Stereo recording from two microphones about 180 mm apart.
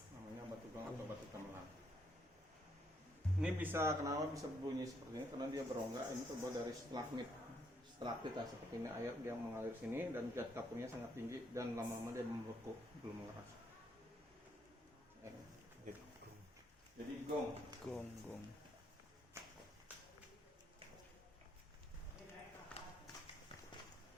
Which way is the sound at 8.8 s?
15° right (ahead or behind).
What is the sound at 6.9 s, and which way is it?
Speech, 20° right (ahead or behind).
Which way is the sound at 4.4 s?
25° right (ahead or behind).